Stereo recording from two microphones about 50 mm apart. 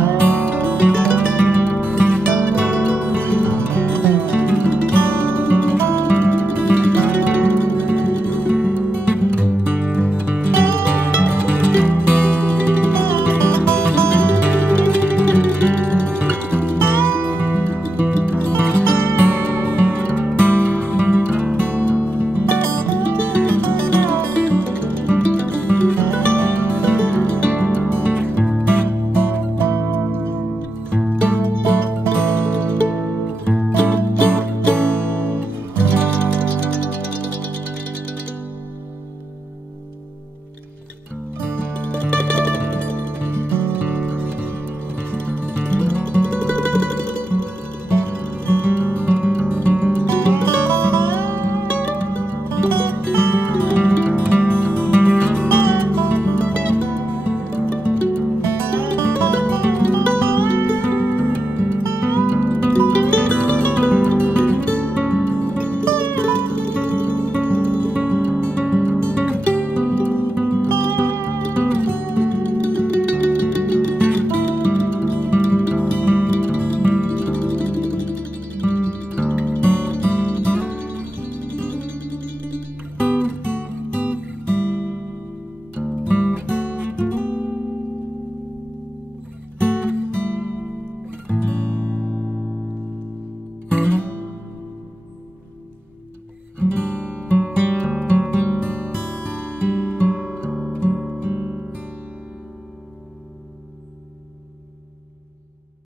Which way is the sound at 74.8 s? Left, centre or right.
Right.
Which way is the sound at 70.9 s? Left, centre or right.
Right.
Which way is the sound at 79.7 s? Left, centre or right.
Right.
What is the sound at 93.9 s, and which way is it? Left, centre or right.
Music, right.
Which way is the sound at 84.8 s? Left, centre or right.
Right.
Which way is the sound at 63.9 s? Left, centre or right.
Right.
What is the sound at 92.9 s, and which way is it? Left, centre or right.
Music, left.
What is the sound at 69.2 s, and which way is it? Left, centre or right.
Music, right.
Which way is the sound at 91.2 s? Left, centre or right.
Right.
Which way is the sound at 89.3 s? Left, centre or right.
Right.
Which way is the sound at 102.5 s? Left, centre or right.
Centre.